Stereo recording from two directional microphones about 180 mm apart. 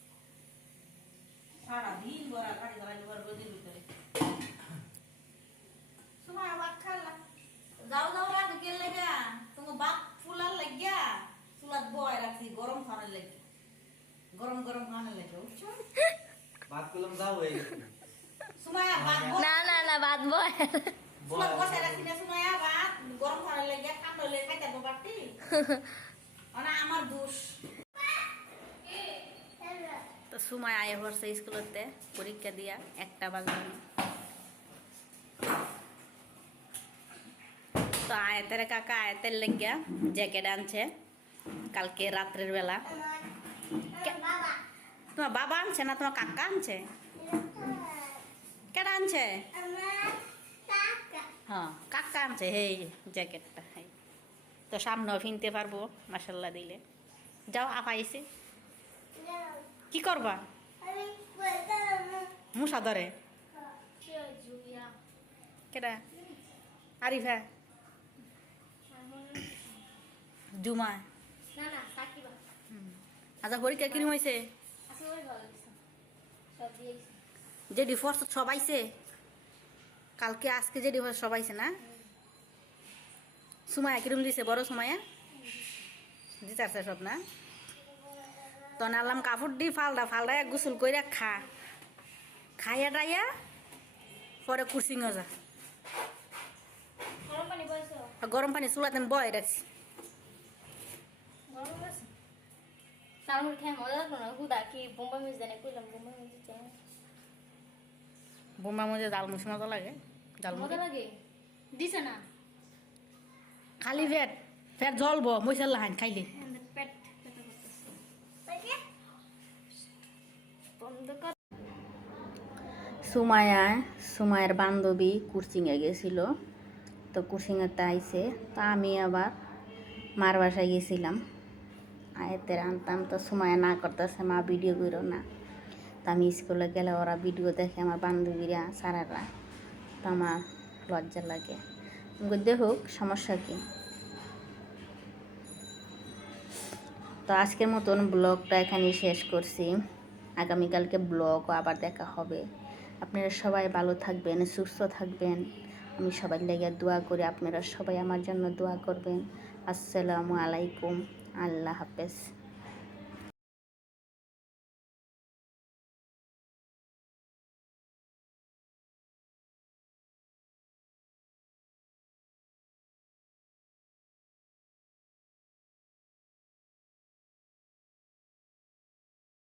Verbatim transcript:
সারাদিন বড়া কাটি চালাইতে পারবো দিন ভিতরে সময় ভাত খালা যাও যাও রাত কে লাগা তোমার বাপ ফুলার লাগিয়া চুলাত বয় রাখছি গরম খাওয়ার লাগে গরম গরম খাওয়ার লাগে বুঝছো ভাত কলম যাও এই সময় ভাত না না না ভাত বয় চুলাত বসে রাখছি না সময় ভাত গরম খাওয়ার লাগে ঠান্ডা হলে খাইতে পারবো পারতি না আমার দোষ তো সময় আয় হচ্ছে স্কুলতে পরীক্ষা দিয়া একটা বাজে তো আয়তের কাকা আয়তের লেগিয়া জ্যাকেট আনছে কালকে রাত্রের বেলা তোমার বাবা আনছে না তোমার কাকা আনছে কেডা আনছে হ্যাঁ কাকা আনছে এই জ্যাকেটটা তো সামনেও কিনতে পারবো মাশাল্লাহ দিলে যাও আপা এসে কি করবা মুসা ধরে কেডা আরিফা জুমা আচ্ছা পরীক্ষা কিরম হয়েছে যেডি ফোর্স সবাইছে কালকে আজকে যেডি ফোর্স সবাইছে না সুমায়া কিরম দিছে বড় সুমায়া দিতে সব না তো নালাম কাপড় দি ফালদা ফালদা গোসল করে খা খাইয়া টাইয়া পরে কুর্সিং যা গরম পানি চুলাতে বয় রাখছি বোম্বা মজা জালমুড়ি মজা লাগে জালমুড়ি লাগে দিছে না খালি পেট পেট জ্বলবো মশলা হান খাইলে সুমায়া সুমায়ের বান্ধবী কোচিংয়ে গেছিল তো কোচিংয়েতে আইসে তো আমি আবার মার বাসায় গেছিলাম আয়তের আনতাম তো সুমায়া না করতেছে মা ভিডিও করো না তো আমি স্কুলে গেলে ওরা ভিডিও দেখে আমার বান্ধবীরা সারারা তো আমার লজ্জা লাগে দেখুক সমস্যা কি তো আজকের মতন ব্লগটা এখানেই শেষ করছি আগামীকালকে ব্লগও আবার দেখা হবে আপনারা সবাই ভালো থাকবেন সুস্থ থাকবেন আমি সবাই লেগে দোয়া করি আপনারা সবাই আমার জন্য দোয়া করবেন আসসালামু আলাইকুম আল্লাহ হাফেজ।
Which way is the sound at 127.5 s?
5° right (ahead or behind).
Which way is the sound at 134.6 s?
5° right (ahead or behind).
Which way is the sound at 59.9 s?
10° left (ahead or behind).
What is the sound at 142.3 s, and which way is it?
A woman's voice, 5° right (ahead or behind).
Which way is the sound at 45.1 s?
10° left (ahead or behind).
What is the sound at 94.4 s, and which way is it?
A woman's voice, 10° left (ahead or behind).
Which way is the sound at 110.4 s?
25° left (ahead or behind).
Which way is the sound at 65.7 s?
5° left (ahead or behind).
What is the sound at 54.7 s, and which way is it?
A woman's voice, 5° left (ahead or behind).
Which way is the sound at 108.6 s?
5° left (ahead or behind).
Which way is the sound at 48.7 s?
15° left (ahead or behind).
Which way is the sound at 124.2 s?
5° right (ahead or behind).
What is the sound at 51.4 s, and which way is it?
A woman's voice, 25° left (ahead or behind).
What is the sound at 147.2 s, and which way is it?
A woman's voice, 5° right (ahead or behind).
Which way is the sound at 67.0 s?
10° left (ahead or behind).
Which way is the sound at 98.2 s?
10° left (ahead or behind).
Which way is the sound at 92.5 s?
10° left (ahead or behind).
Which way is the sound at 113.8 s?
25° left (ahead or behind).